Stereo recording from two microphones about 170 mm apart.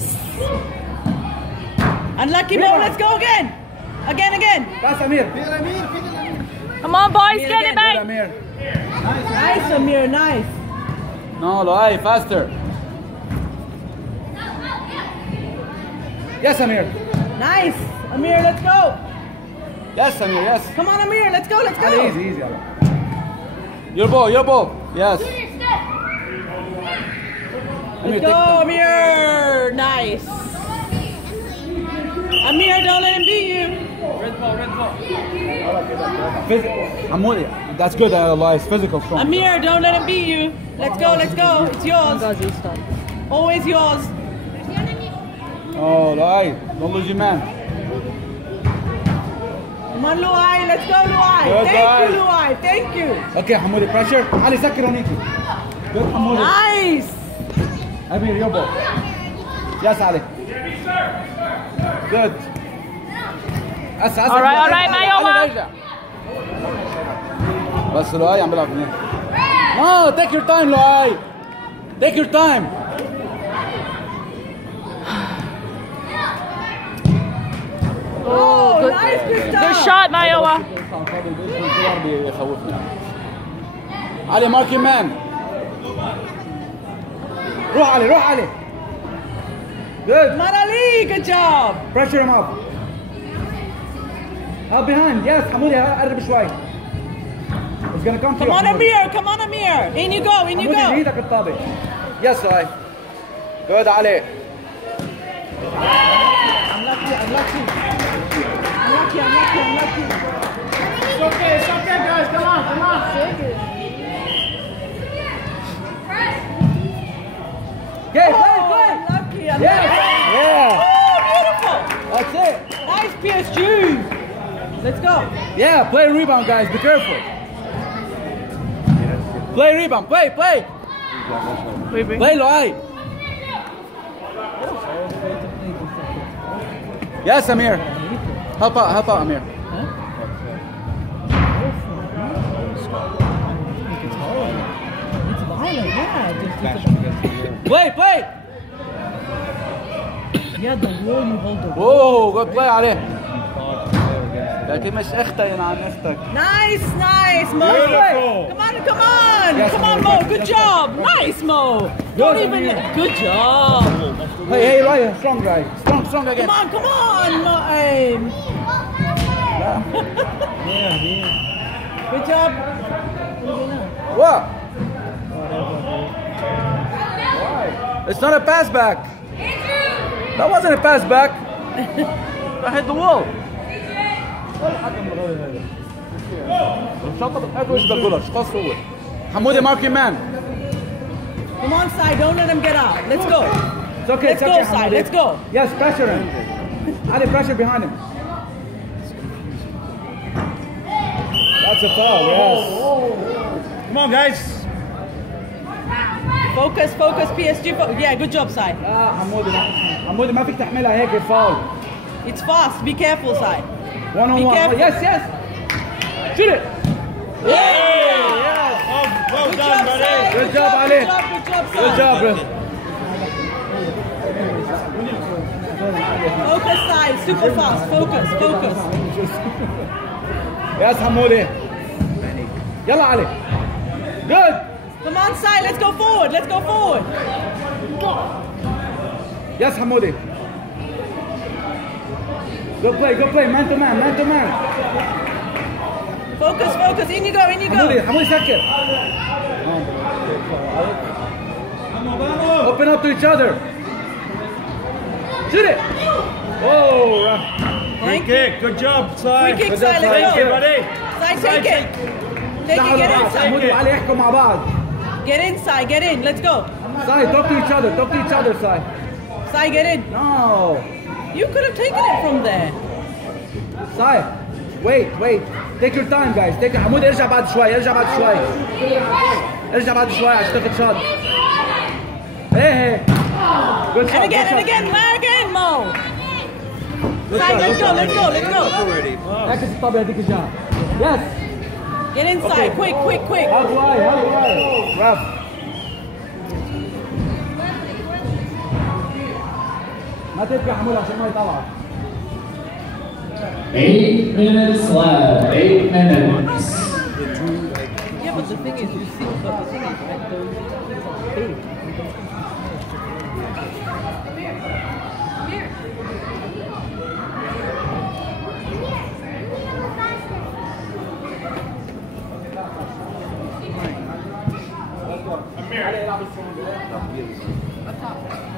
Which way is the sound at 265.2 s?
55° left (ahead or behind).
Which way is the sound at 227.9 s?
60° left (ahead or behind).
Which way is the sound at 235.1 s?
55° left (ahead or behind).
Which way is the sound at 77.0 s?
10° right (ahead or behind).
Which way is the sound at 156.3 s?
65° left (ahead or behind).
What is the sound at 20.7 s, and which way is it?
Speech, 55° left (ahead or behind).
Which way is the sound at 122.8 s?
45° left (ahead or behind).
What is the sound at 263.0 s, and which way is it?
A man's voice, 60° left (ahead or behind).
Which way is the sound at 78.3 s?
55° left (ahead or behind).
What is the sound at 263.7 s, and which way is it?
Speech, 65° right (ahead or behind).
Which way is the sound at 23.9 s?
30° right (ahead or behind).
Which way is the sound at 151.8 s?
30° right (ahead or behind).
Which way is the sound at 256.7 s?
70° right (ahead or behind).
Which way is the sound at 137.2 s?
20° right (ahead or behind).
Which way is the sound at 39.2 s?
35° left (ahead or behind).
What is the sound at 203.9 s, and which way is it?
Speech, 60° left (ahead or behind).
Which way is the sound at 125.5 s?
60° right (ahead or behind).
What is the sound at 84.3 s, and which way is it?
A man's voice, 30° right (ahead or behind).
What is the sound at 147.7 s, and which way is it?
A man's voice, 40° right (ahead or behind).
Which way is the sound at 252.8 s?
65° right (ahead or behind).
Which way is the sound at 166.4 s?
50° left (ahead or behind).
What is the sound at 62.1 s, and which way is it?
Speech, 55° right (ahead or behind).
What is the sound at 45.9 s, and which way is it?
Speech, 50° right (ahead or behind).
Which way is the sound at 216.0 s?
50° right (ahead or behind).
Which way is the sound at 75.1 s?
Centre (ahead or behind).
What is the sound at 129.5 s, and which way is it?
A man's voice, 40° right (ahead or behind).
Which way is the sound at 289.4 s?
30° right (ahead or behind).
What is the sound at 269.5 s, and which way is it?
A man's voice, 55° left (ahead or behind).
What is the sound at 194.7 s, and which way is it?
Speech, 45° left (ahead or behind).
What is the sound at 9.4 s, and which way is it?
A woman's voice, 45° left (ahead or behind).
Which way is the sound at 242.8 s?
60° right (ahead or behind).